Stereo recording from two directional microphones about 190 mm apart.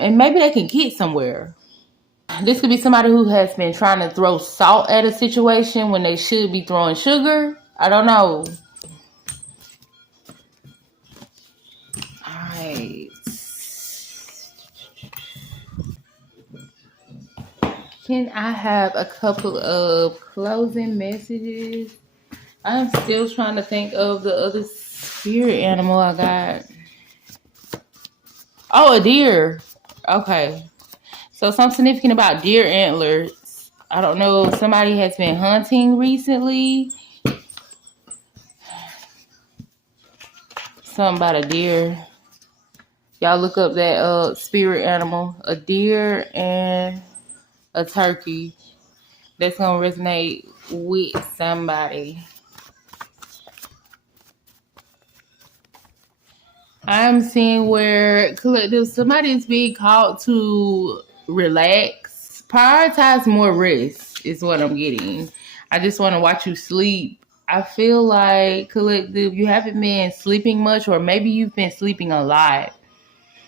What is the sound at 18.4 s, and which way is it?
Speech, 5° right (ahead or behind).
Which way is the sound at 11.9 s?
35° right (ahead or behind).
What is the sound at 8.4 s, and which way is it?
Music, 10° right (ahead or behind).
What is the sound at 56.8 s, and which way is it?
Speech, 40° right (ahead or behind).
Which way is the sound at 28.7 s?
35° right (ahead or behind).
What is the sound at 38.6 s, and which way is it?
Music, 25° right (ahead or behind).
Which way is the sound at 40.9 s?
30° right (ahead or behind).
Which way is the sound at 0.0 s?
30° right (ahead or behind).